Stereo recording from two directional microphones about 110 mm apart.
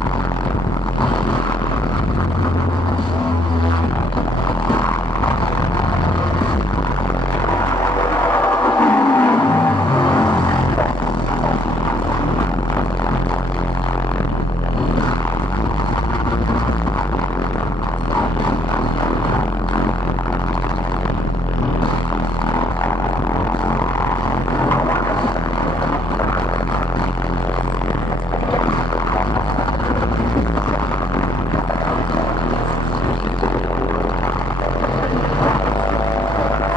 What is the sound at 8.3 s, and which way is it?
Music, 20° left (ahead or behind).